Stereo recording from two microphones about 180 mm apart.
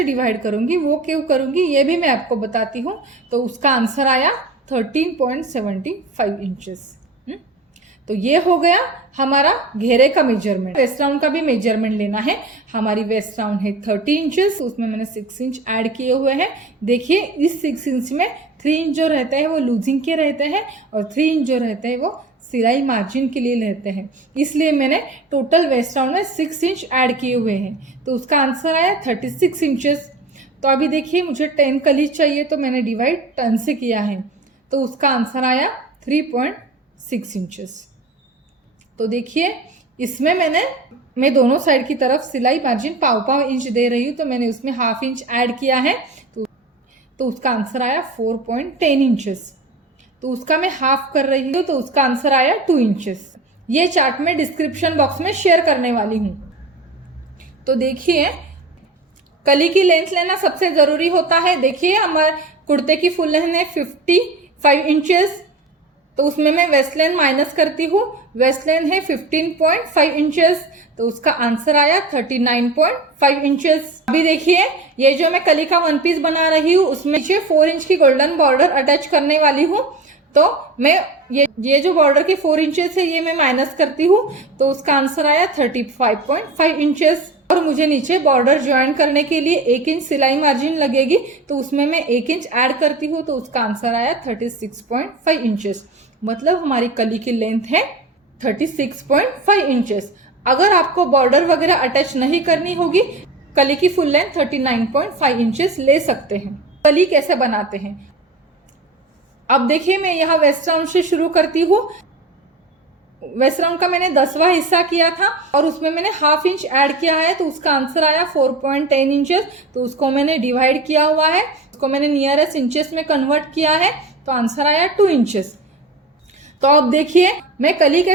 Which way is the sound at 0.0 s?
45° right (ahead or behind).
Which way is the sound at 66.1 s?
45° right (ahead or behind).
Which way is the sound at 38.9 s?
45° right (ahead or behind).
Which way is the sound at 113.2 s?
40° right (ahead or behind).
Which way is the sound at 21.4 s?
45° right (ahead or behind).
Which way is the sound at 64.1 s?
45° right (ahead or behind).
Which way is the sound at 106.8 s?
40° right (ahead or behind).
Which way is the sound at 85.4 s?
40° right (ahead or behind).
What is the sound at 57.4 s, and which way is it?
A woman's voice, 50° right (ahead or behind).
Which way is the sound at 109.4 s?
40° right (ahead or behind).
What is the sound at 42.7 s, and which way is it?
A woman's voice, 45° right (ahead or behind).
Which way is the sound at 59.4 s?
45° right (ahead or behind).